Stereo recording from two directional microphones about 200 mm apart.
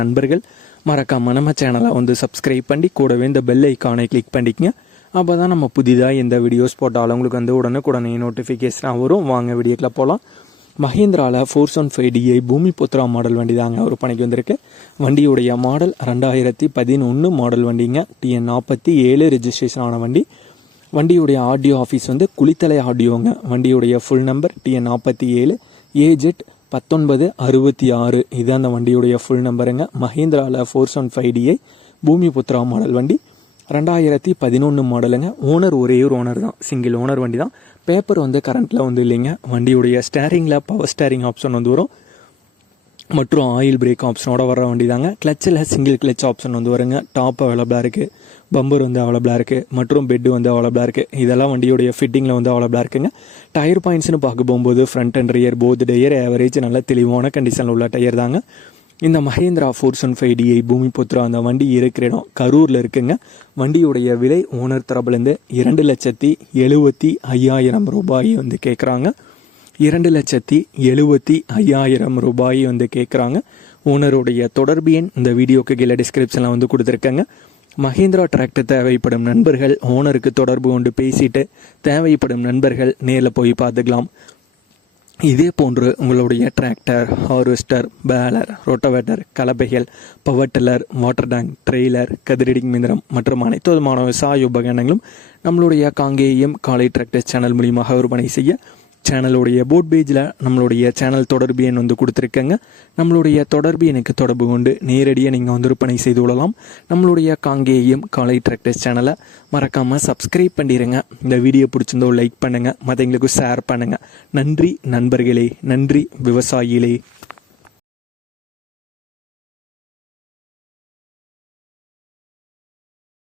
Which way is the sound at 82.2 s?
45° left (ahead or behind).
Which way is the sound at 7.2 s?
10° left (ahead or behind).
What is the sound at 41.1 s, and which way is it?
A man's voice, 40° left (ahead or behind).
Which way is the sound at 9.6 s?
25° left (ahead or behind).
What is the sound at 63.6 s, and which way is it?
Speech, 25° left (ahead or behind).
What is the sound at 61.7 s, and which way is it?
Speech, 35° left (ahead or behind).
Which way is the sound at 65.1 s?
35° left (ahead or behind).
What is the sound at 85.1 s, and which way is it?
Speech, 50° left (ahead or behind).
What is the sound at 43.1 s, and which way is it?
A man's voice, 40° left (ahead or behind).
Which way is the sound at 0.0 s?
45° left (ahead or behind).